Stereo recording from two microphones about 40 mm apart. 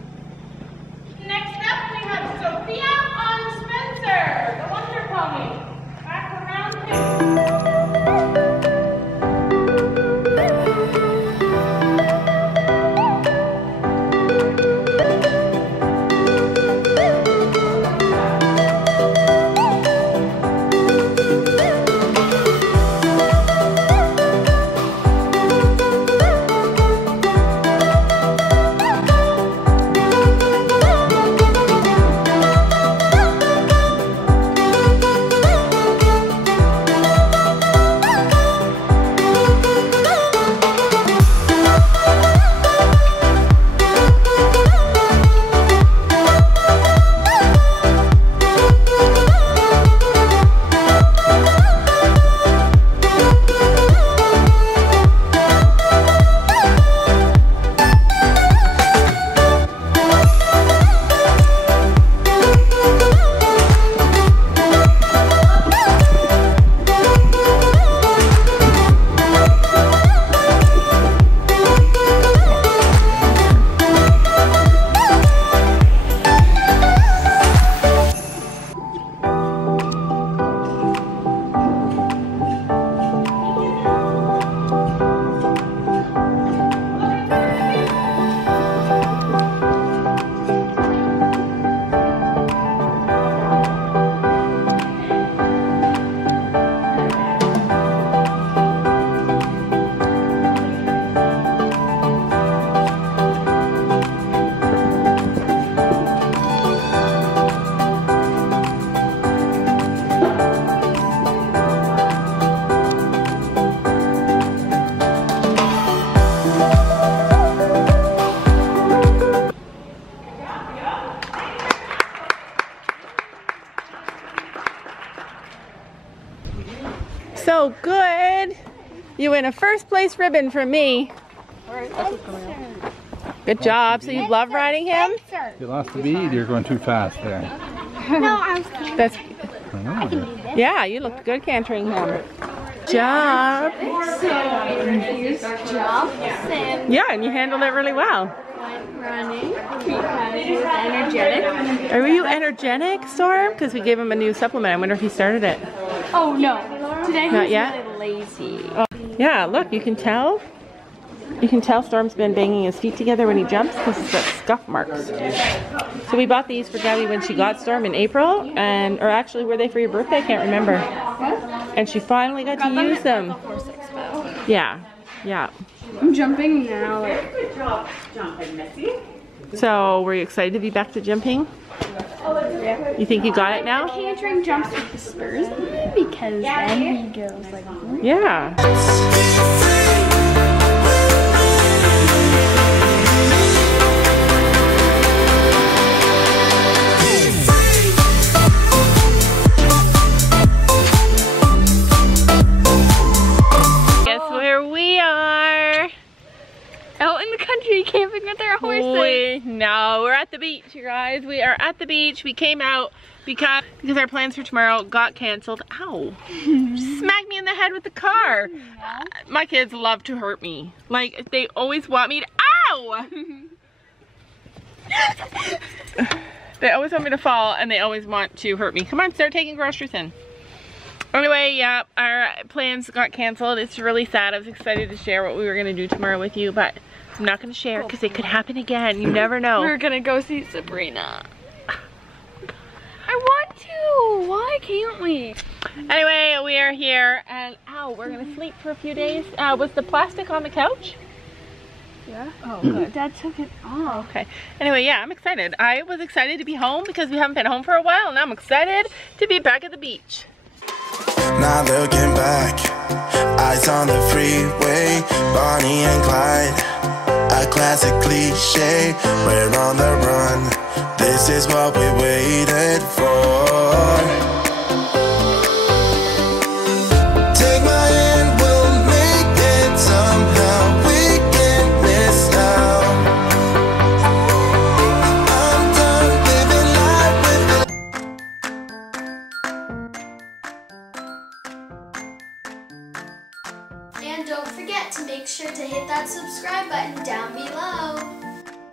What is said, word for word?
Next up, we have Sophia on Spencer, the Wonder Pony. Back around him. So good. You win a first place ribbon from me. Good job. So you love riding him? You lost the bead. You're going too fast there. No, I was cantering. That's, I know. Yeah, you looked good cantering him. Job. Job. Yeah, and you handled it really well. Running because he was energetic. Are you energetic, Storm? Because we gave him a new supplement. I wonder if he started it. Oh no, today he Not was yet? really lazy. Oh. Yeah, look, you can tell. You can tell Storm's been banging his feet together when he jumps because he's got scuff marks. So we bought these for Gabby when she got Storm in April, and or actually were they for your birthday? I can't remember. And she finally got, got to them use them. Yeah, yeah. I'm jumping now. Good job jumping, Missy. So, were you excited to be back to jumping? Yeah. You think you got it now? Cantering jumps with the spurs because then he goes like. Yeah. Camping with our horses. We, no, we're at the beach, you guys. We are at the beach. We came out because because our plans for tomorrow got canceled. Ow! Smacked me in the head with the car. Uh, my kids love to hurt me. Like they always want me to. Ow! They always want me to fall, and they always want to hurt me. Come on, start taking groceries in. Anyway, yeah, our plans got canceled. It's really sad. I was excited to share what we were gonna do tomorrow with you, but I'm not going to share because it could happen again. You never know. We're going to go see Sabrina. I want to. Why can't we? Anyway, we are here and ow, we're going to sleep for a few days. Uh, was the plastic on the couch? Yeah. Oh, good. Dad took it off. Okay. Anyway, yeah, I'm excited. I was excited to be home because we haven't been home for a while, and I'm excited to be back at the beach. Now looking back, eyes on the freeway, Bonnie and Clyde. A classic cliche, we're on the run. This is what we waited for. Take my hand, we'll make it somehow. We can't miss out. I'm done living life with it. And don't forget to make sure to hit that subscribe button down below.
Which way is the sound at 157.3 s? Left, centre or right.
Centre.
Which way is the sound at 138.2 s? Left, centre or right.
Centre.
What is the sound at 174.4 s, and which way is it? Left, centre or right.
A woman's voice, centre.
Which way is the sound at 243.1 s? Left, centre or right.
Right.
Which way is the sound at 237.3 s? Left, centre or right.
Centre.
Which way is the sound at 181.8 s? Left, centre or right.
Centre.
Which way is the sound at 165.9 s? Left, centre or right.
Centre.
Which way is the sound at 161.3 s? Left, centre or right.
Centre.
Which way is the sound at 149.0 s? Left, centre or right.
Centre.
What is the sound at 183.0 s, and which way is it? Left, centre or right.
A woman's voice, centre.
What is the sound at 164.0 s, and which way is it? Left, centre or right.
A woman's voice, centre.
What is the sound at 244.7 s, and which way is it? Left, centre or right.
A woman's voice, centre.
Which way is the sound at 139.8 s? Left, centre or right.
Centre.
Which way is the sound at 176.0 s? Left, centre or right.
Centre.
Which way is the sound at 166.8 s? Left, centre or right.
Centre.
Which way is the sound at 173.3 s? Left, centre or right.
Centre.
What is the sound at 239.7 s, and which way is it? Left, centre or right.
Speech, centre.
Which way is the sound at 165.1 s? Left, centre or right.
Centre.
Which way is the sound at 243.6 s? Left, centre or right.
Centre.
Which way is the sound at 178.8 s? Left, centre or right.
Centre.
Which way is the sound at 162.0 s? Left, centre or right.
Centre.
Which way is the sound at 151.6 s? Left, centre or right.
Centre.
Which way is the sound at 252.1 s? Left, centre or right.
Centre.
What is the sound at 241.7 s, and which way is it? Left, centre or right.
Dog, centre.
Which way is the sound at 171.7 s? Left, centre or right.
Centre.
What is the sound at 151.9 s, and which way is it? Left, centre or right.
A woman's voice, centre.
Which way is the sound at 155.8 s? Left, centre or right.
Centre.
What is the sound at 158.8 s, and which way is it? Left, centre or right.
A woman's voice, centre.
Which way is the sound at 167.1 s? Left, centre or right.
Centre.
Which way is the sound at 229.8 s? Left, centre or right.
Centre.